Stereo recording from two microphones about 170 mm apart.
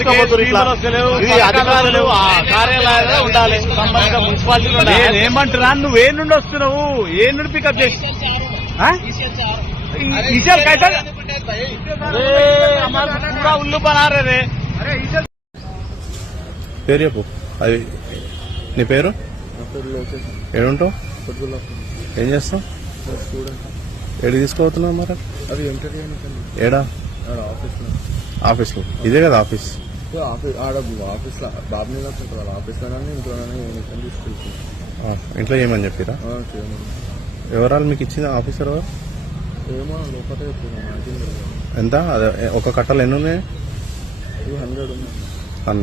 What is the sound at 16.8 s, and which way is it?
A man's voice, 90° right.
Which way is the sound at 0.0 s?
Centre (ahead or behind).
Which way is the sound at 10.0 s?
10° right (ahead or behind).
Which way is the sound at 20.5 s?
90° right.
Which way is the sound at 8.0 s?
45° right (ahead or behind).